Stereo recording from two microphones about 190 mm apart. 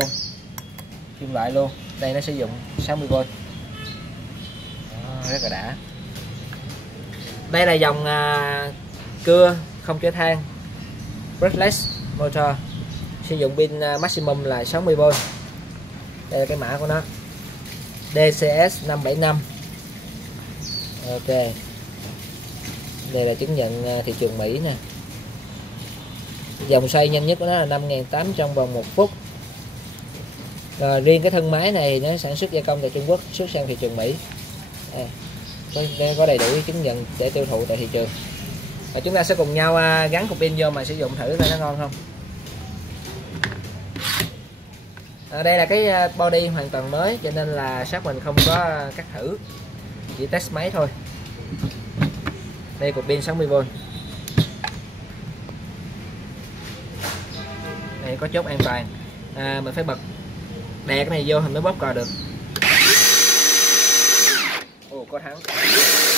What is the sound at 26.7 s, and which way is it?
Speech, 30° left (ahead or behind).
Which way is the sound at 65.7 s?
15° right (ahead or behind).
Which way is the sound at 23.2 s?
30° left (ahead or behind).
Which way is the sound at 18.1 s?
15° left (ahead or behind).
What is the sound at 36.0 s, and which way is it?
Speech, 30° left (ahead or behind).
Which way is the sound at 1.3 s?
5° right (ahead or behind).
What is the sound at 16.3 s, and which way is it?
Speech, 15° left (ahead or behind).